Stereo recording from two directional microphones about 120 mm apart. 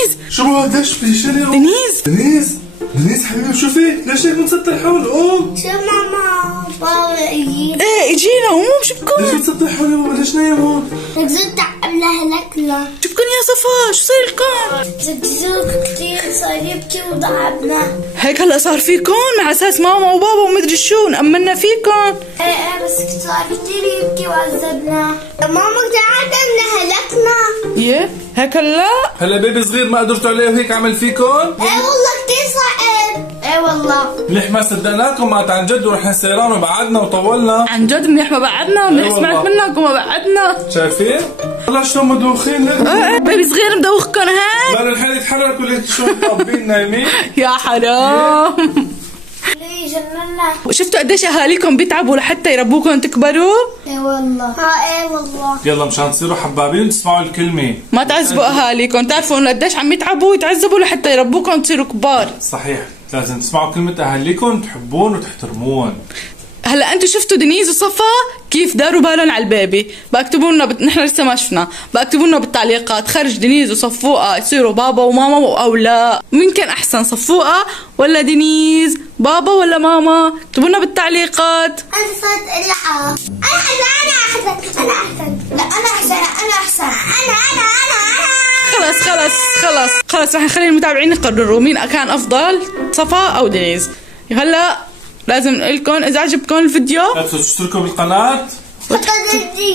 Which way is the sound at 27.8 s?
25° right (ahead or behind).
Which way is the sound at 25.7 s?
90° left.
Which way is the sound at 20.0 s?
5° right (ahead or behind).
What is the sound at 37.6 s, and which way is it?
A woman's voice, 15° right (ahead or behind).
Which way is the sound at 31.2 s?
60° left (ahead or behind).